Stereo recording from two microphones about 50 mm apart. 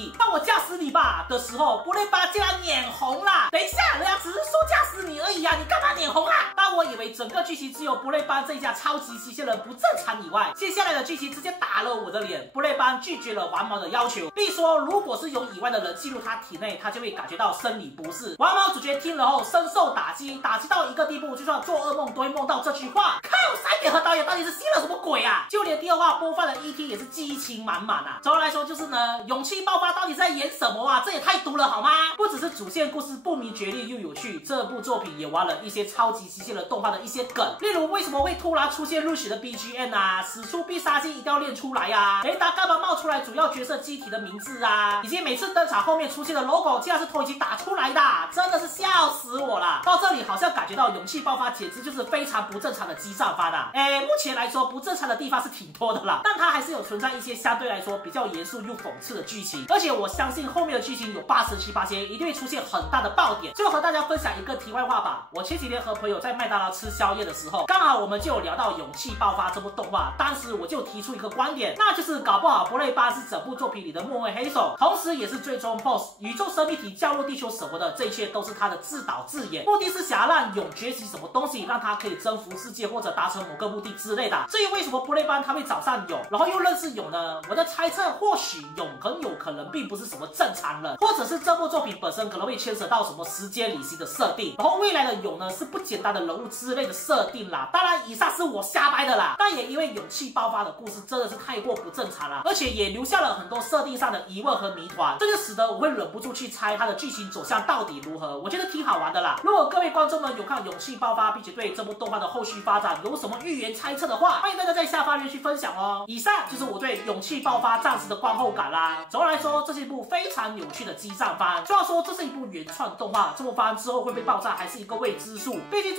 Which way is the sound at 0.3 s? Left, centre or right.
Centre.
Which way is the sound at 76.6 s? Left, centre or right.
Right.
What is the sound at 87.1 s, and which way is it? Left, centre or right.
A woman's voice, right.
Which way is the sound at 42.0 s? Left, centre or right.
Right.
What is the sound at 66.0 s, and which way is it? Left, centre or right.
Speech, right.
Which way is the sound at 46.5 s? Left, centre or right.
Right.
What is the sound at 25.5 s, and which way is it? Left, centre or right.
Speech, centre.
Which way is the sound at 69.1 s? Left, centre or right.
Centre.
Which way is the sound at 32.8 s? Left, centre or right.
Right.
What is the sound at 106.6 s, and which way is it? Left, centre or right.
Speech, right.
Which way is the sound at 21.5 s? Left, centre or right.
Right.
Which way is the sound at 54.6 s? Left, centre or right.
Right.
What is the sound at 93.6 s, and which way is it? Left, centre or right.
Speech, centre.